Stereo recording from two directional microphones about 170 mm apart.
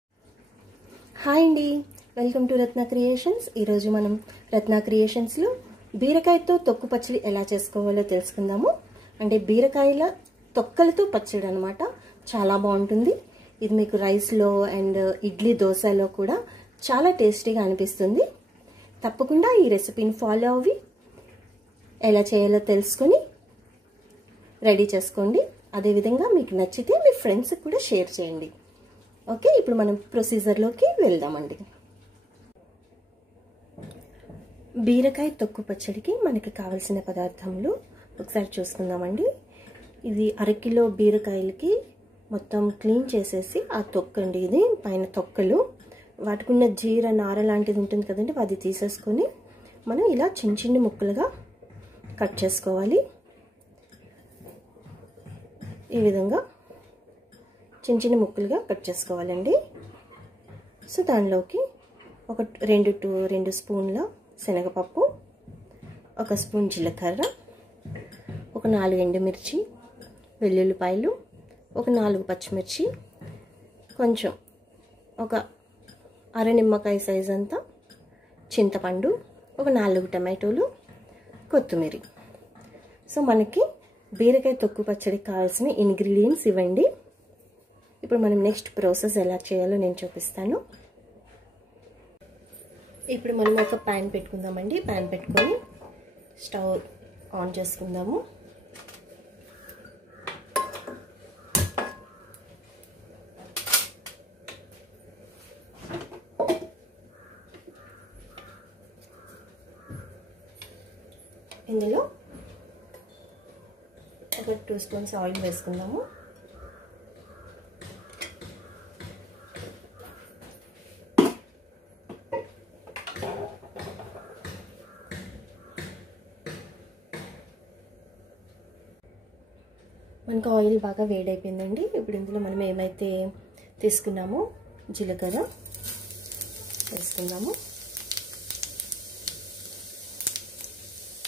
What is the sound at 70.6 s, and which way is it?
Speech, 5° right (ahead or behind).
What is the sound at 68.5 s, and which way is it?
Speech, 10° right (ahead or behind).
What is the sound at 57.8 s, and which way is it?
Speech, 15° right (ahead or behind).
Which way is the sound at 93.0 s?
45° right (ahead or behind).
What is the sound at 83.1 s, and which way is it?
A woman's voice, 10° right (ahead or behind).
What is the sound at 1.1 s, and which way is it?
A woman's voice, 20° right (ahead or behind).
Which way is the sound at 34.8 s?
5° right (ahead or behind).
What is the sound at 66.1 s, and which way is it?
Speech, 15° right (ahead or behind).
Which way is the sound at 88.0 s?
10° right (ahead or behind).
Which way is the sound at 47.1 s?
15° right (ahead or behind).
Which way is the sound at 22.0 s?
20° right (ahead or behind).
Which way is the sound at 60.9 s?
20° right (ahead or behind).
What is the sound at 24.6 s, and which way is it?
A woman's voice, 20° right (ahead or behind).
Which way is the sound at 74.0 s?
Centre (ahead or behind).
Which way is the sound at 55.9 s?
15° right (ahead or behind).